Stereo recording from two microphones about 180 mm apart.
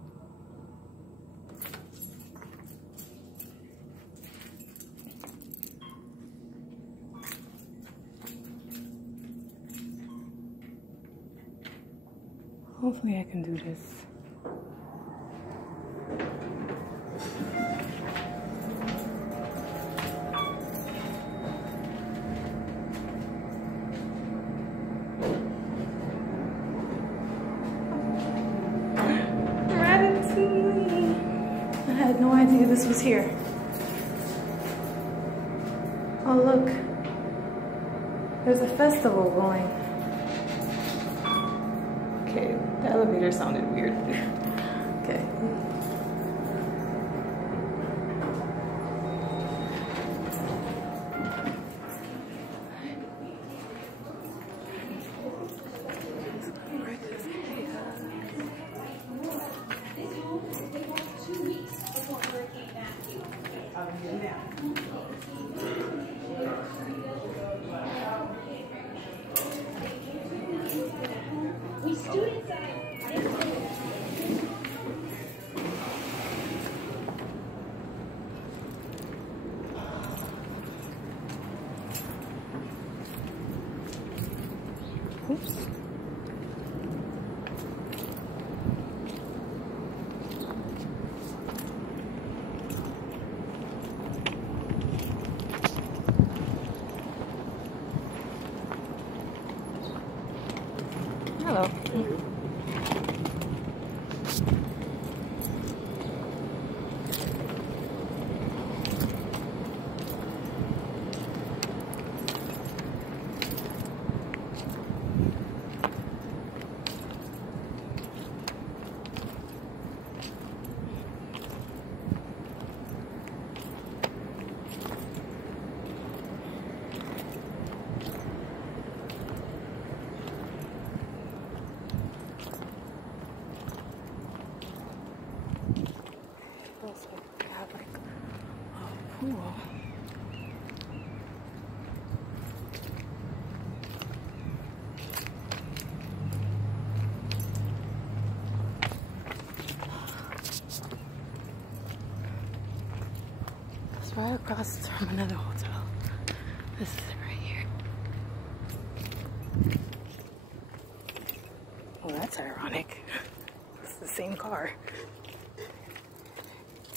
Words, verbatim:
Hopefully I can do this. Ratatouille. I had no idea this was here. Oh look, there's a festival going. Okay, the elevator sounded weird. Okay. Oops. Hello. Cool. It's right across from another hotel. This is it right here. Oh, that's ironic. It's the same car.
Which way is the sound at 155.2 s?
Centre (ahead or behind).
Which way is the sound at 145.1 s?
50° right (ahead or behind).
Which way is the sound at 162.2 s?
15° left (ahead or behind).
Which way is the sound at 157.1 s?
5° right (ahead or behind).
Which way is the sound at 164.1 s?
Centre (ahead or behind).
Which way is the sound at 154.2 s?
20° left (ahead or behind).